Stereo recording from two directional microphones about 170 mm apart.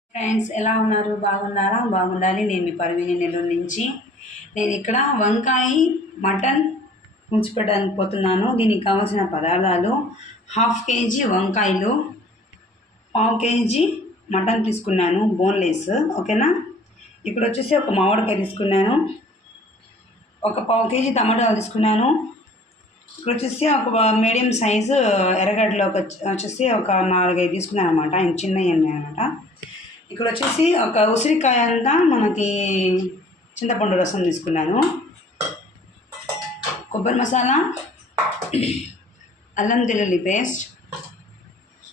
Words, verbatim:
Friends ఎలా ఉన్నారు? బాగున్నారా? బాగుండాలి. నేను మీ పర్వీని నెల్లూరు నుంచి. నేను ఇక్కడ వంకాయ మటన్ ఉంచిపెట్టడానికి పోతున్నాను. దీనికి కావాల్సిన పదార్థాలు హాఫ్ కేజీ వంకాయలు, పావు కేజీ మటన్ తీసుకున్నాను బోన్లెస్, ఓకేనా. ఇక్కడ వచ్చేసి ఒక మామిడికాయ తీసుకున్నాను, ఒక పావు కేజీ టమాటాలు తీసుకున్నాను. ఇక్కడ వచ్చేసి ఒక మీడియం సైజు ఎర్రగడ్డలో ఒక వచ్చేసి ఒక నాలుగైదు తీసుకున్నాను అనమాట, ఆయన చిన్నవి ఉన్నాయి అనమాట. ఇక్కడ వచ్చేసి ఒక ఉసిరికాయ అంతా మనకి చింతపండు రసం తీసుకున్నాను, కొబ్బరి మసాలా, అల్లం వెల్లుల్లి పేస్ట్,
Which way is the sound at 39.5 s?
50° left (ahead or behind).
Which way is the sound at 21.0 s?
40° left (ahead or behind).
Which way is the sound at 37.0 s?
45° left (ahead or behind).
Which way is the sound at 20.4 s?
35° left (ahead or behind).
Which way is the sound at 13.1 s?
40° left (ahead or behind).